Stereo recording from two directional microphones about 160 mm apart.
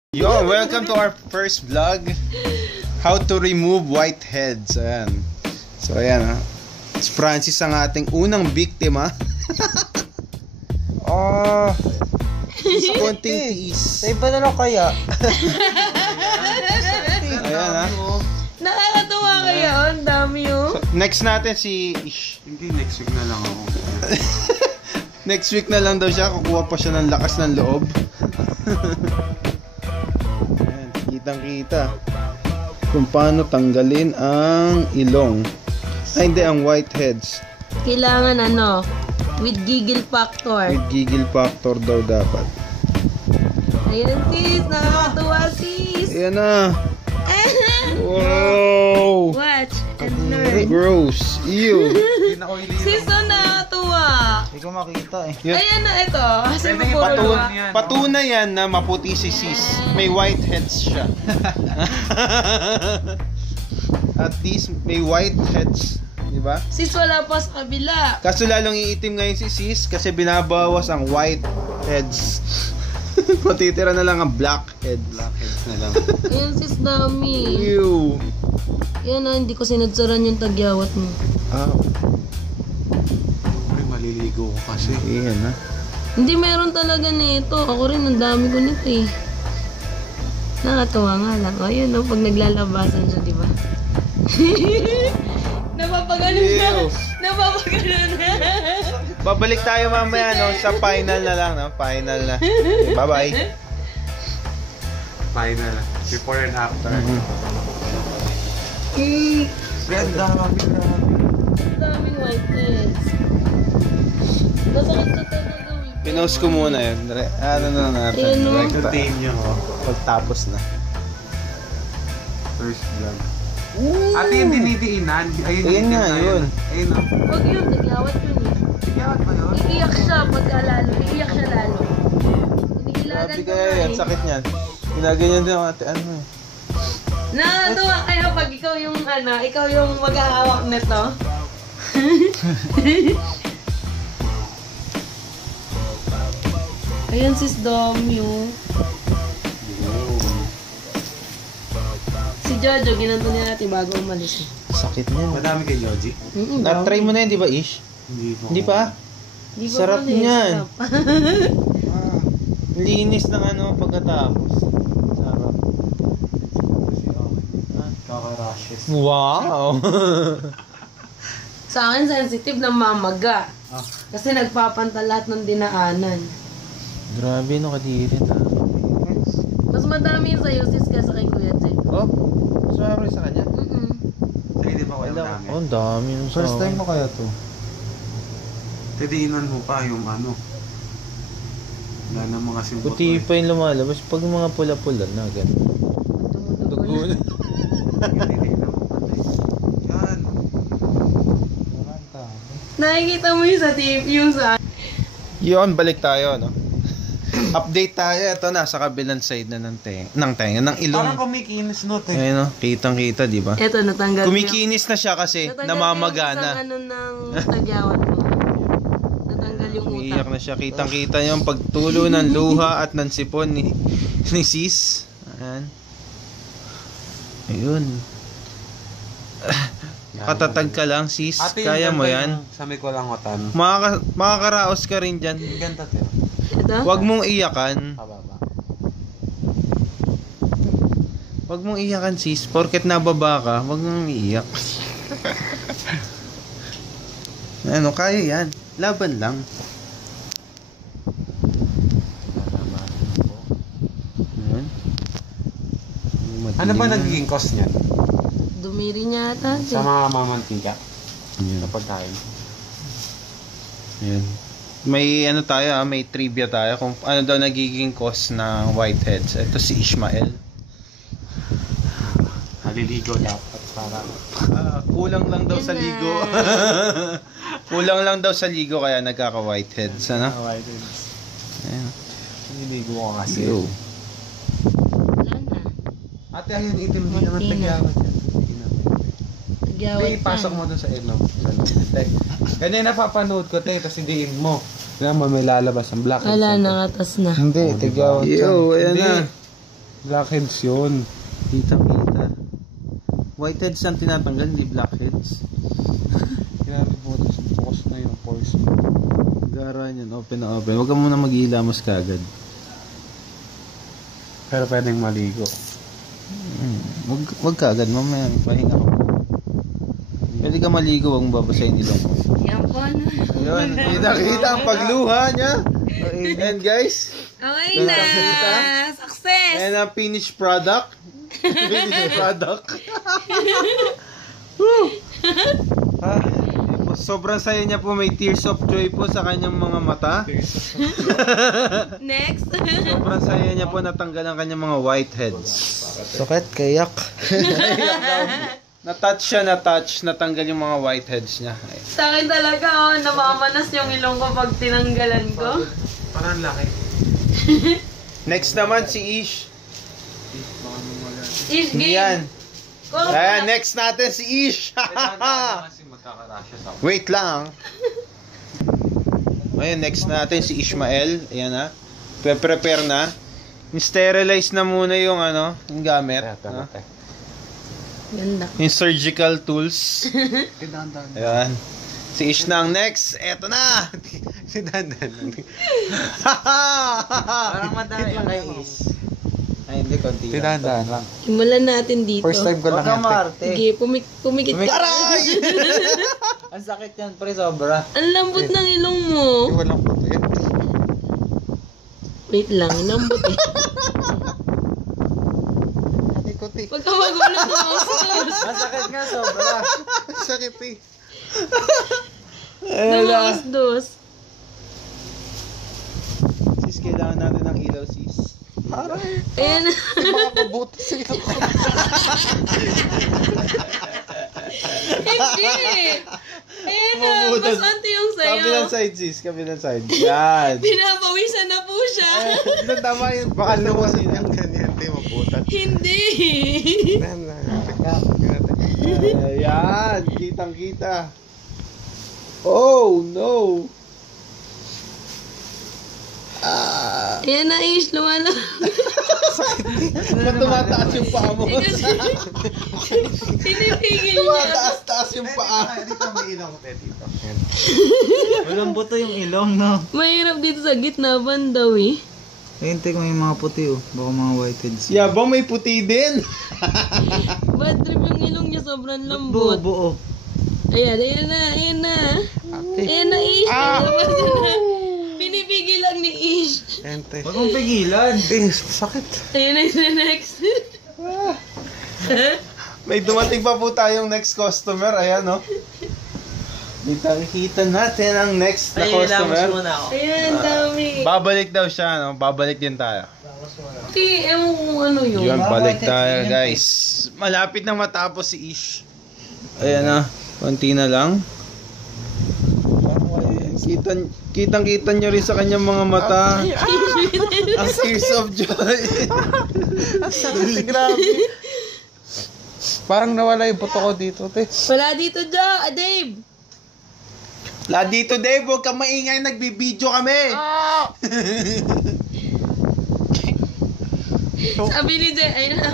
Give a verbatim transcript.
Yo, welcome to our first vlog. How to remove whiteheads. Ayan. So ayan ha. Si Francis ang ating unang biktima. Oh, sa konting tiis. Sa iba na lang kaya. Ayan ha. Nakakatuwa kaya. Ang dami yun. So, next natin si Ish. Hindi, next week na lang ako. Next week na lang daw siya. Kukuha pa siya ng lakas ng loob. Ayan, kitang-kita kung paano tanggalin ang ilong. Ay, hindi, ang whiteheads. Kailangan ano, with giggle factor. With giggle factor daw dapat. Ayan sis, nakakatuwa sis. Ayan na. Wow. Watch and learn. Gross. Ew. Sis, so nakakatuwa. Hindi ko makita eh. Ayan na, ito. Kasi mapuro yan. Patunay yan na maputi si sis. May whiteheads siya. At least may whiteheads, di ba? Sis, wala pa sa kabila. Kaso lalong iitim ngayon si sis kasi binabawas ang whiteheads. Patitira na lang ang blackheads. Blackheads na lang. Ayan sis, dami. Ew. Yan na, hindi ko sinadsaran yung tagyawat mo. Ah. Ay, maliligo ko kasi. Ayan na. Hindi, meron talaga nito. Ako rin, ang dami ko nito eh. Nakatuwa nga lang. Ayun no, pag naglalabasan siya, di ba? Napapagano na. Napapagano na. Babalik tayo mamaya no, sa final na lang. No? Final na. Bye-bye. Final na. Before and after. Mm-hmm. Red, dami, dami. Daming whiteheads. Nasakit ka talaga. Pinost ko muna yun. Ano na natin? Continue ko. Pagtapos na. First vlog. Ooh. Ate yung dinidiinan. Ayun, ayun na, yun. Ayun na. Huwag yun, nagyawat yun eh. Nagyawat ba yun? Iiyak siya pagka lalo. Iiyak siya lalo. Hinihilagan ko na eh. Ang sakit niyan. Ginaganyan din ang ate. Ano eh. Nakatuwa kaya pag ikaw yung ano, ikaw yung maghahawak nito. Ayan sis Dom yung si Jojo, ginanto niya natin bago umalis eh. Sakit niya. Madami kay Joji? Mm-hmm, na-try mo na yun, di ba Ish? Hindi po. Hindi pa? Di pa. Sarap niyan. Ah, linis ng ano pagkatapos. Sarap. Kaka-rashes. Wow! Sa akin sensitive na mamaga. Ah. Kasi nagpapanta lahat ng dinaanan. Grabe no, kadiri na. Mas madami yung sa'yo sis kaya sa kay Kuya Che. Oh? Mas marami sa kanya? Mm-mm. Sa hindi ba kayo dami? Oh, dami yung sa first time mo kaya to? Tidiinan mo pa yung ano. Wala na mga simpot. Puti pa yung lumalabas. Pag mga pula-pula na gano'n. Dugo na. Yan. Nakikita mo yung sa T V yung sa... Yun, balik tayo no? Update tayo. Ito na, sa kabilang side na ng tenga. Ng tenga, ng ilong. Parang kumikinis no, te. Ayun no, kitang-kita, di ba? Ito, natanggal. Kumikinis na siya kasi namamagana. Natanggal yung ano ng tagyawat mo. Natanggal yung utak. Umiiyak na siya. Kitang-kita yung pagtulo ng luha at ng sipon ni, ni sis. Ayan. Ayun. Katatag ka lang sis. Ate, kaya mo yan. Sa may kulangotan. Makaka makakaraos ka rin dyan. Ganda te. Huwag mong iyakan. Huwag mong iyakan sis. Porket nababa ka, huwag mong iiyak. Ano, kaya yan. Laban lang. Ano ba nagiging cause niyan? Dumiri niya ata. Sa mga mamantika. Kapag tayo. Yan. May ano tayo, may trivia tayo kung ano daw nagiging cause ng whiteheads. Ito si Ishmael. Naliligo dapat para uh, kulang lang daw sa ligo. Kulang lang daw sa ligo kaya nagkaka-whiteheads, ano? Whiteheads. Ayan. Naliligo ko kasi. Yo. Wala na. Ate, ayun, itim din naman tagyawan. Tagyawan. Tay, pasok mo dun sa eno. Ganyan napapanood ko, tay, tapos hindiin mo. Kaya mo may lalabas ang blackheads. Wala na, atas na. Hindi, tagyawan. Yo, ayan na. Blackheads yun. Kita-kita. Whiteheads ang tinatanggal, hindi blackheads. Grabe po, tapos focus na yung pores mo. Gara yan, open na open. Huwag ka muna mag-iilamos kagad. Pero pwedeng maligo. Hmm. Wag, wag kagad, mamaya pahinga ko. Pwede ka maligo, huwag mong babasahin ilong mo. Yan po, ano? Ayun, kita-kita ang pagluha niya. And guys, okay na! Success! And ang finished product. Finished product. Ah, sobrang saya niya po, may tears of joy po sa kanyang mga mata. Next. Sobrang saya niya po, natanggal ang kanyang mga whiteheads. Sakit, kayak. Na-touch siya, na-touch, natanggal yung mga whiteheads niya. Sa akin talaga, oh, namamanas yung ilong ko pag tinanggalan ko. Parang laki. Next naman si Ish. Ish game. Yan. Uh, next natin si Ish. Wait lang. Ayan, next natin si Ishmael. Ayan ha. Pre-prepare na. Sterilize na muna yung ano, yung gamit. Ha? Ganda. Yung surgical tools. Ayan. Si Ish na ang next. Eto na. Si Dandan. Parang madami ang kay Ish. Ay, hindi, konti lang. Tinandaan lang. Simulan natin dito. First time ko lang yan. Sige, pumik pumikit ka. Aray! Ang sakit yan, pre, sobra. Ang lambot ng ilong mo. Hindi, walang puto yan. Wait lang, inambot eh. Tik-tik. Huwag ka magulo sa mouse. Ang sakit nga, sobra. Ang sakit eh. Namas-dos. Sis, kailangan natin ng ilaw, sis. Aray! Ayan! Mga kabuti sa ilaw ko. Hindi! Ayan na! Mas anti yung sayo. Kabilang side, sis. Kabilang side. Yan! Pinapawisan na po siya. Ay, tama yun. Baka lumasin yung ganyan. Hindi, mabutat. Hindi! Ayan! Kitang-kita. Oh, no! Ah. Ayan na, Ish, lumala. Ba't tumataas yung paa mo? Tinipigil niya. Tumataas-taas yung paa. Dito may ilong ko dito. Walang buto yung ilong, no? Mahirap dito sa gitna bandaw eh. Hintay ko yung mga puti oh. Baka mga whiteheads. Yeah, bang may puti din? Bad trip yung ilong niya, sobrang lambot. Buo, buo. Ayan, ayan na, ayan na. Ayan na, Ish. Ah! Pinipigil lang ni Ish. Ente. Huwag mong pigilan. Eh, sakit. Ayun na yung next. May dumating pa po tayong next customer. Ayan, no? Kita natin ang next na ay, customer. Ayan, dami. Uh, babalik daw siya, no? Babalik din tayo. Ti, ewan kung ano yun. Yun, balik tayo, guys. Malapit na matapos si Ish. Ayan, na. Konti na lang. Kitang, kitang-kita nyo rin sa kanyang mga mata. Ang tears of joy. Grabe. Parang nawala yung buto ko dito, te. Wala dito, Jo. Ah, Dave. Wala dito, Dave. Huwag ka maingay. Nagbibideo kami. Sabi ni Dave, ayun na.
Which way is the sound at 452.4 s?
30° left (ahead or behind).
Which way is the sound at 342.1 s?
45° left (ahead or behind).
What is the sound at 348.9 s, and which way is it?
Speech, 5° left (ahead or behind).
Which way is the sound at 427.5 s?
40° left (ahead or behind).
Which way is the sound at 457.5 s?
35° left (ahead or behind).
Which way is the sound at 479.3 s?
40° left (ahead or behind).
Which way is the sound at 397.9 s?
25° left (ahead or behind).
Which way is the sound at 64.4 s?
5° left (ahead or behind).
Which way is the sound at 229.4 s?
Centre (ahead or behind).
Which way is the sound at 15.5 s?
35° left (ahead or behind).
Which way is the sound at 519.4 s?
30° left (ahead or behind).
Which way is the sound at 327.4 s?
65° left (ahead or behind).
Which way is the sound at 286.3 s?
25° left (ahead or behind).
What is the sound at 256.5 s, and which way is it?
Speech, 20° left (ahead or behind).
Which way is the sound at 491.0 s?
5° left (ahead or behind).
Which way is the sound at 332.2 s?
30° left (ahead or behind).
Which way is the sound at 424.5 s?
45° left (ahead or behind).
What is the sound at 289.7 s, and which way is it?
Speech, 25° left (ahead or behind).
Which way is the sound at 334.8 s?
35° left (ahead or behind).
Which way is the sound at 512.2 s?
5° left (ahead or behind).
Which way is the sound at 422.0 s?
45° left (ahead or behind).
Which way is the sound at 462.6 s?
45° left (ahead or behind).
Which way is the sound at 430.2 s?
5° left (ahead or behind).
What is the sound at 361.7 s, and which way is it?
Speech, 10° left (ahead or behind).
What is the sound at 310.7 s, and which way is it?
Speech, 25° left (ahead or behind).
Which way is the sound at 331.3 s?
65° left (ahead or behind).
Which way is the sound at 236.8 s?
5° left (ahead or behind).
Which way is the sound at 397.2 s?
10° left (ahead or behind).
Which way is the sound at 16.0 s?
30° left (ahead or behind).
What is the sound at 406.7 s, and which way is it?
A woman's voice, 40° left (ahead or behind).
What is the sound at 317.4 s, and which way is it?
Speech, 25° left (ahead or behind).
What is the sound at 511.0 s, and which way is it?
Speech, 30° left (ahead or behind).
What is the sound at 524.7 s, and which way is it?
A woman's voice, 30° left (ahead or behind).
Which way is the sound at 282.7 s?
30° left (ahead or behind).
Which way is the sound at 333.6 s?
35° left (ahead or behind).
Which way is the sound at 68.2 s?
5° left (ahead or behind).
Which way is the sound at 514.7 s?
25° left (ahead or behind).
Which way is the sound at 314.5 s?
25° left (ahead or behind).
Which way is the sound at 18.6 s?
20° left (ahead or behind).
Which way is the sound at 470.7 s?
25° left (ahead or behind).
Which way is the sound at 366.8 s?
5° left (ahead or behind).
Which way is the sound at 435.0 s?
45° left (ahead or behind).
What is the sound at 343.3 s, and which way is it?
Speech, 5° left (ahead or behind).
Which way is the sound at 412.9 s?
35° left (ahead or behind).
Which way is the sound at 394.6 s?
20° right (ahead or behind).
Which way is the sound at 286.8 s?
30° left (ahead or behind).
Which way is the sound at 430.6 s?
45° left (ahead or behind).